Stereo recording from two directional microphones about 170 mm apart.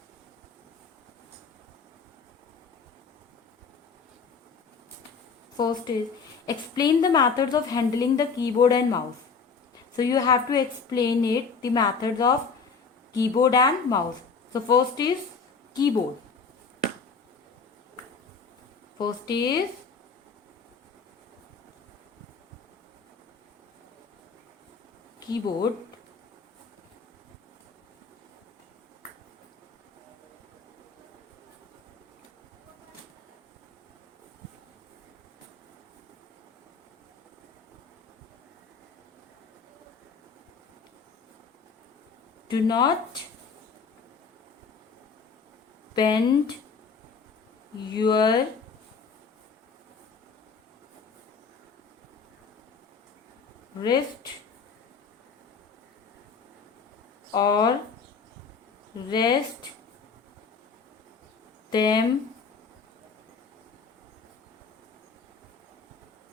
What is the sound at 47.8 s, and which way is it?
Speech, 25° left (ahead or behind).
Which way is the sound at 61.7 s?
25° left (ahead or behind).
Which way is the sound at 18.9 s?
25° left (ahead or behind).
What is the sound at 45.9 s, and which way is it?
Speech, 25° left (ahead or behind).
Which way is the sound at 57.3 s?
25° left (ahead or behind).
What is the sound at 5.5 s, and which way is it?
A woman's voice, 25° left (ahead or behind).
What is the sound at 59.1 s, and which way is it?
Speech, 25° left (ahead or behind).